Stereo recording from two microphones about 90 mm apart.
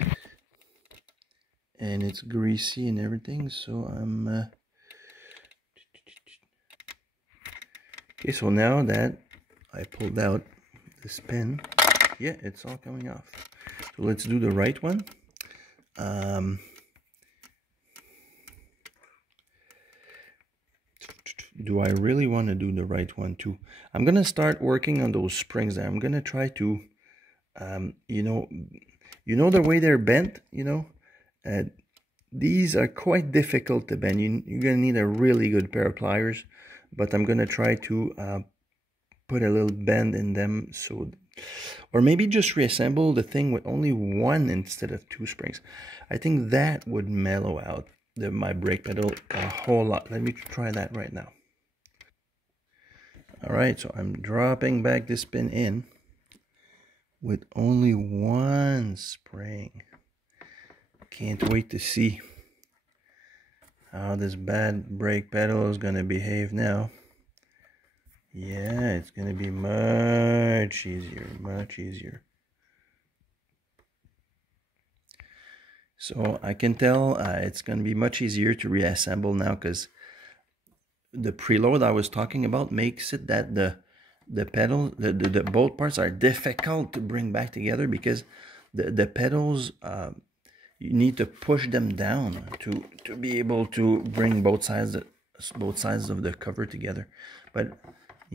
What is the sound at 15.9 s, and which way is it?
Speech, 90° right.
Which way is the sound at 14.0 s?
30° right (ahead or behind).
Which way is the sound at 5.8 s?
10° right (ahead or behind).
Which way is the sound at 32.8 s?
20° right (ahead or behind).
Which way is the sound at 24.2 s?
45° right (ahead or behind).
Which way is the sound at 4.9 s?
30° right (ahead or behind).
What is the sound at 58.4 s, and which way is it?
Speech, 60° right (ahead or behind).